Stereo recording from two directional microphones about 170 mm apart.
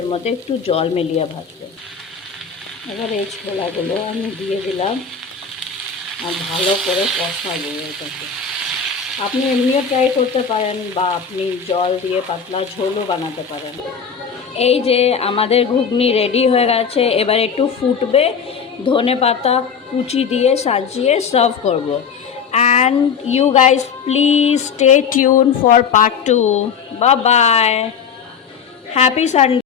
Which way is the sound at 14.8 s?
35° left (ahead or behind).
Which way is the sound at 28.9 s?
40° left (ahead or behind).